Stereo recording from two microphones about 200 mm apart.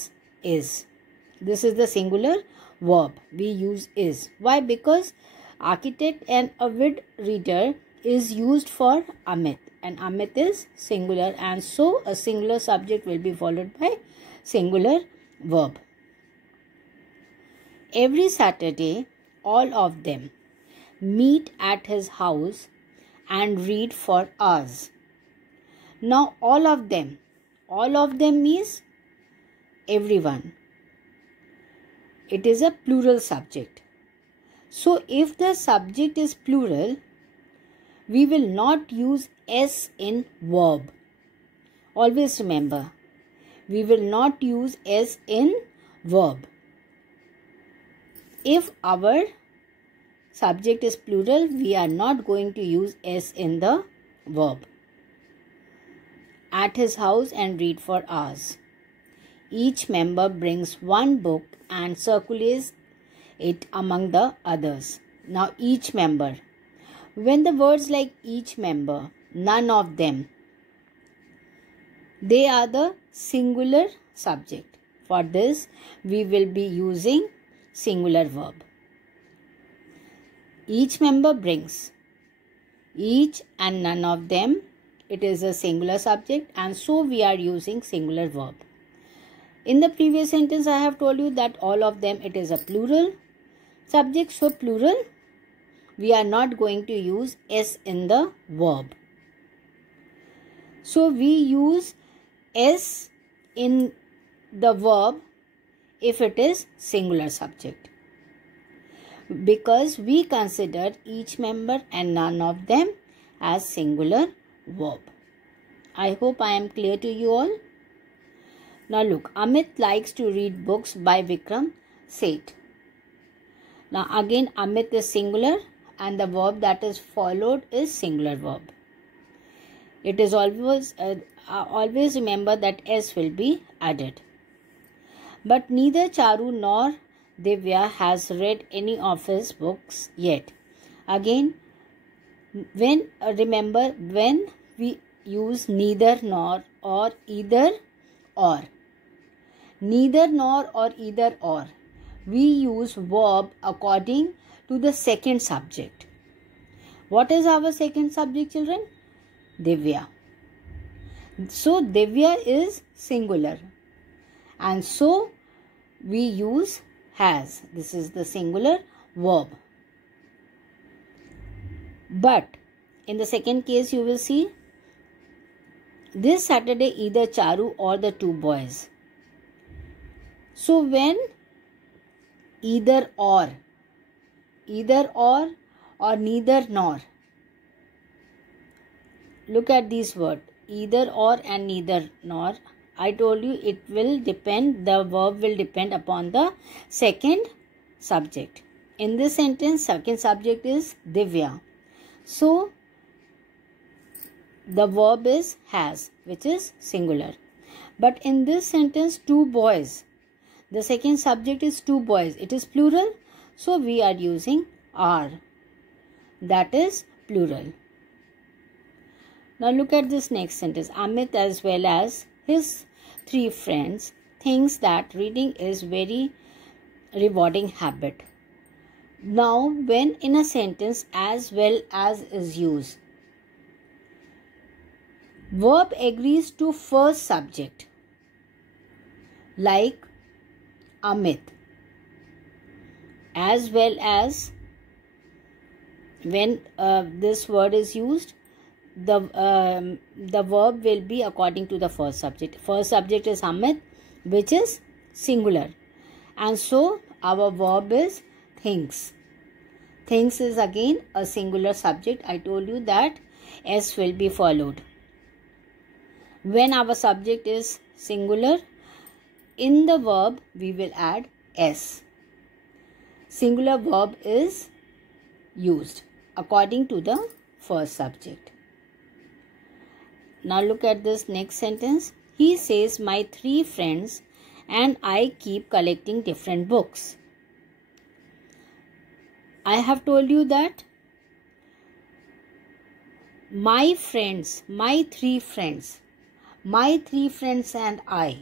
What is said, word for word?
is. This is the singular verb. We use is. Why? Because architect and avid reader is used for Amit, and Amit is singular, and so a singular subject will be followed by singular verb. Every Saturday, all of them meet at his house and read for hours. Now all of them, all of them means everyone. It is a plural subject. So if the subject is plural, we will not use s in verb. Always remember, we will not use s in verb. If our subject is plural, we are not going to use s in the verb. At his house and read for hours. Each member brings one book and circulates it among the others. Now each member. When the words like each member, none of them, they are the singular subject. For this, we will be using singular verb. Each member brings. Each and none of them, it is a singular subject, and so we are using singular verb. In the previous sentence, I have told you that all of them, it is a plural subject. So plural, we are not going to use s in the verb. So we use s in the verb if it is singular subject, because we consider each member and none of them as singular verb. I hope I am clear to you all. Now look, Amit likes to read books by Vikram Seth. Now again, Amit is singular and the verb that is followed is singular verb. It is always, uh, always remember that s will be added. But neither Charu nor Divya has read any of his books yet. Again, when uh, remember when we use neither nor or either or. Neither nor or either or. We use verb according to the second subject. What is our second subject, children? Divya. So Divya is singular, and so we use has. This is the singular verb. But in the second case, you will see this Saturday either Charu or the two boys. So when either or, either or or neither nor, look at these words, either or and neither nor. I told you it will depend, the verb will depend upon the second subject. In this sentence, second subject is Divya. So the verb is has, which is singular. But in this sentence, two boys, the second subject is two boys. It is plural. So we are using are. That is plural. Now look at this next sentence. Amit as well as his three friends thinks that reading is very rewarding habit. Now when in a sentence as well as is used, verb agrees to first subject, like Amit, as well as when uh, this word is used, the um, the verb will be according to the first subject. First subject is Amit, which is singular, and so our verb is thinks. Thinks is again a singular subject. I told you that s will be followed. When our subject is singular, in the verb we will add s. Singular verb is used according to the first subject. Now look at this next sentence. He says, my three friends and I keep collecting different books. I have told you that my friends, my three friends, my three friends and I.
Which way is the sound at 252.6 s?
30° right (ahead or behind).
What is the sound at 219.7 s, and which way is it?
A woman's voice, 30° right (ahead or behind).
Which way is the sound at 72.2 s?
25° right (ahead or behind).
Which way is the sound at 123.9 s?
30° right (ahead or behind).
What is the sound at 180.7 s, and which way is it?
A woman's voice, 30° right (ahead or behind).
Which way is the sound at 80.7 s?
25° right (ahead or behind).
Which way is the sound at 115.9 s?
30° right (ahead or behind).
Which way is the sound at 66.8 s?
25° right (ahead or behind).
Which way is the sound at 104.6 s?
5° right (ahead or behind).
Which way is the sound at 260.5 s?
5° right (ahead or behind).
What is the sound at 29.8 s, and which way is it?
Speech, centre (ahead or behind).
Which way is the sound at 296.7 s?
Centre (ahead or behind).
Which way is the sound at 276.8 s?
30° right (ahead or behind).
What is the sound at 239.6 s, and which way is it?
Speech, 5° right (ahead or behind).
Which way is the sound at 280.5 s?
30° right (ahead or behind).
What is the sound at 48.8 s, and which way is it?
Speech, 5° right (ahead or behind).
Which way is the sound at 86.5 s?
25° right (ahead or behind).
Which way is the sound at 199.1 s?
30° right (ahead or behind).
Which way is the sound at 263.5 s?
30° right (ahead or behind).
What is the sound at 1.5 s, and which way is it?
A woman's voice, 25° right (ahead or behind).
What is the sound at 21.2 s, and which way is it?
Speech, 25° right (ahead or behind).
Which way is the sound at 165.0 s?
25° right (ahead or behind).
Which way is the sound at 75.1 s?
30° right (ahead or behind).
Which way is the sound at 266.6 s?
30° right (ahead or behind).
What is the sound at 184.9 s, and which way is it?
Speech, 30° right (ahead or behind).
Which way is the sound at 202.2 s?
25° right (ahead or behind).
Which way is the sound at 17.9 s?
25° right (ahead or behind).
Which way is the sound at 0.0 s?
25° right (ahead or behind).